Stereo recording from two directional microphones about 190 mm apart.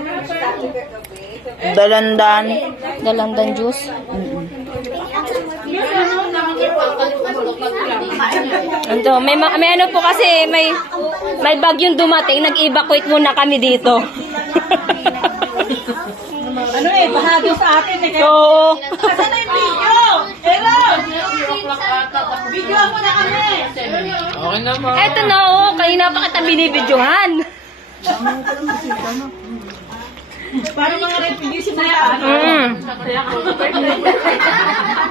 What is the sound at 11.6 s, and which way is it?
A woman's voice, 20° left (ahead or behind).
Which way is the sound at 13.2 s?
5° left (ahead or behind).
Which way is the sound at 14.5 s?
Centre (ahead or behind).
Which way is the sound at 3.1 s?
20° left (ahead or behind).